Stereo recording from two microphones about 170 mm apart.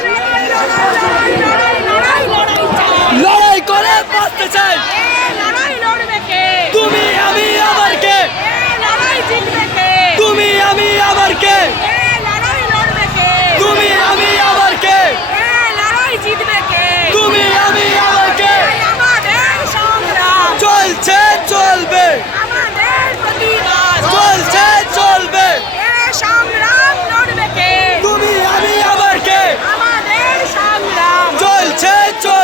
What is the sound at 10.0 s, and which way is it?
Crowd, centre (ahead or behind).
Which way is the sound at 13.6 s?
Centre (ahead or behind).